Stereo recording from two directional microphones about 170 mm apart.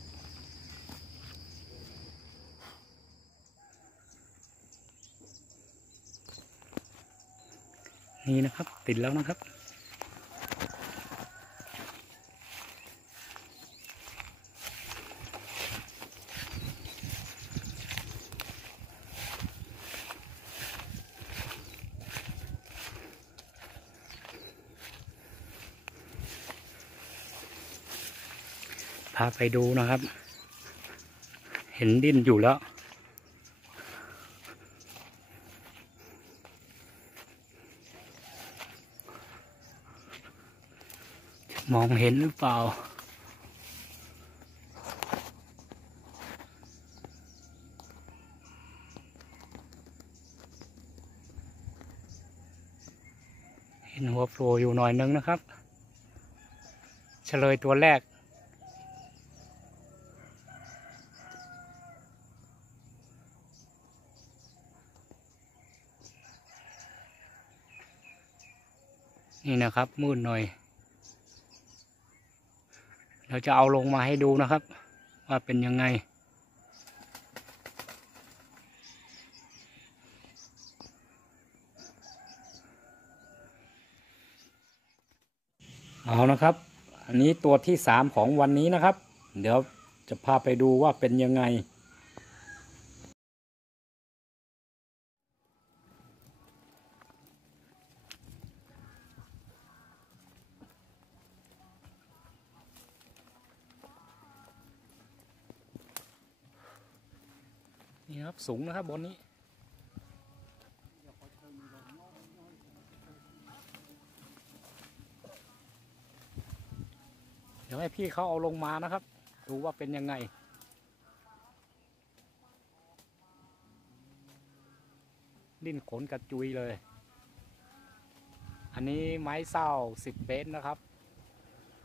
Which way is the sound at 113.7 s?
15° right (ahead or behind).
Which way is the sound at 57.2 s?
5° right (ahead or behind).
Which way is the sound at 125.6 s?
5° left (ahead or behind).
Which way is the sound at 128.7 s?
5° left (ahead or behind).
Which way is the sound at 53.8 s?
5° right (ahead or behind).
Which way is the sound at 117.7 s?
Centre (ahead or behind).